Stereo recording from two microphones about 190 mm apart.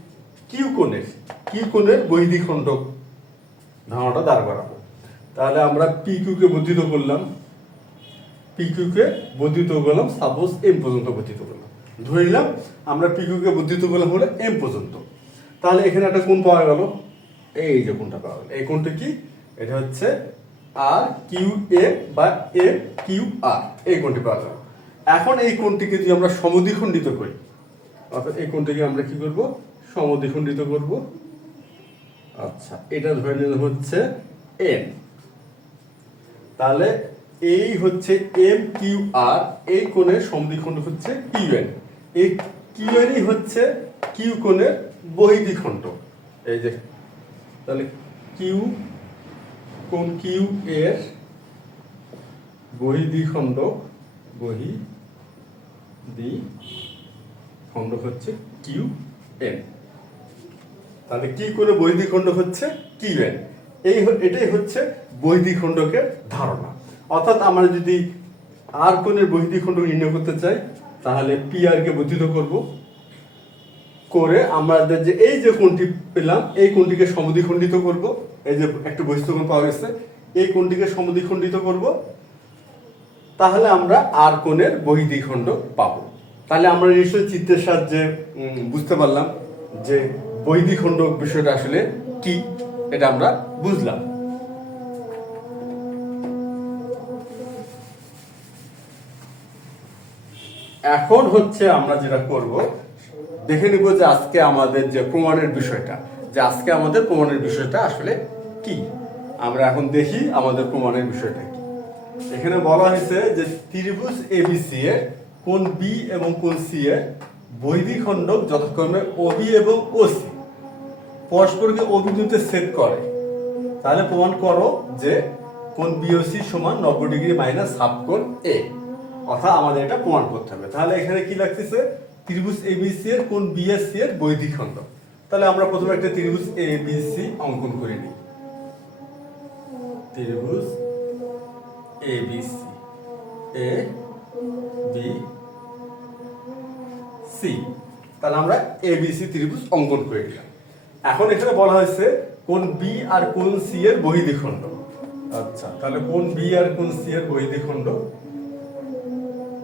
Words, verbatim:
Q কোণের Q কোণের বহির্দ্বিখণ্ডক ধারণাটা দাঁড় করাবো। তাহলে আমরা পি কিউকে বর্ধিত করলাম, পি কিউকে বর্ধিত করলাম, সাপোজ এম পর্যন্ত বর্ধিত করলাম, ধরে নিলাম আমরা পি কিউকে বর্ধিত করলাম হলে এম পর্যন্ত। তাহলে এখানে একটা কোণ পাওয়া গেল, এই যে কোণটা পাওয়া গেল, এই কোণটা কি, এটা হচ্ছে আর কিউ এম বা এম কিউ আর, এই কোণটি পাওয়া গেল। এখন এই কোণটিকে যদি আমরা সমদ্বিখণ্ডিত করি, অর্থাৎ এই কোণটিকে আমরা কি করব, সমদ্বিখণ্ডিত করব। আচ্ছা, এটা ধরে নিলাম হচ্ছে এন, তাহলে এই হচ্ছে এম কিউ আর, এই কোণের সমদ্বিখণ্ডক হচ্ছে কিউ এন, এই কিউ এনই হচ্ছে কিউ কোণের বহির্দ্বিখণ্ডক। এই যে তাহলে কিউ কোণ কিউ এর বহির্দ্বিখণ্ডক, বহির্দ্বিখণ্ডক হচ্ছে কিউ এন। তাহলে কি কোণের বহির্দ্বিখণ্ডক হচ্ছে কিউ এন, এই এটাই হচ্ছে বহির্দ্বিখণ্ডকের ধারণা। অর্থাৎ আমরা যদি আর কোণের বহির্দ্বিখণ্ডক নির্ণয় করতে চাই, তাহলে পি আর কে বর্ধিত করব, করে আমাদের যে এই যে কোণটি পেলাম, এই কোণটিকে সমদ্বিখণ্ডিত করব। এই যে একটা বহিস্থ কোণ পাওয়া গেছে, এই কোণটিকে সমদ্বিখণ্ডিত করব, তাহলে আমরা আর কোণের বহির্দ্বিখণ্ডক পাবো। তাহলে আমরা নিশ্চয়ই চিত্রের সাহায্যে বুঝতে পারলাম যে বহির্দ্বিখণ্ডক বিষয়টা আসলে কি, এটা আমরা বুঝলাম। এখন হচ্ছে আমরা যেটা করব, দেখে নিব যে আজকে আমাদের যে প্রমাণের বিষয়টা, যে আজকে আমাদের প্রমাণের বিষয়টা আসলে কি। আমরা এখন দেখি আমাদের প্রমাণের বিষয়টা কি। এখানে বলা হয়েছে যে ত্রিভুজ এবিসি এর কোণ বি এবং কোণ সি এর বহির্দ্বিখণ্ডক যথাক্রমে ওবি এবং ওসি পরস্পরকে অভিমুখে ছেদ করে। তাহলে প্রমাণ করো যে কোণ বিওসি সমান নব্বই ডিগ্রি মাইনাস হাফ কোণ এ, অর্থাৎ আমাদের এটা প্রমাণ করতে হবে। তাহলে এখানে কি লাগতেছে, ত্রিভুজ এবিসি এর কোণ বিএসসি এর বহির্দ্বিখণ্ডক। তাহলে আমরা প্রথমে একটা ত্রিভুজ এবিসি অঙ্কন করে নিই। ত্রিভুজ এবিসি, এ বি সি, তাহলে আমরা এবিসি ত্রিভুজ অঙ্কন করে নিলাম। এখন এখানে বলা হয়েছে কোণ বি আর কোণ সি এর বহির্দ্বিখণ্ডক। আচ্ছা, তাহলে কোণ বি আর কোণ সি এর বহির্দ্বিখণ্ডক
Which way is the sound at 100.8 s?
Centre (ahead or behind).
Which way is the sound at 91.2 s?
10° left (ahead or behind).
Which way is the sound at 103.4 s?
20° left (ahead or behind).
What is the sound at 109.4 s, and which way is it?
A man's voice, 5° right (ahead or behind).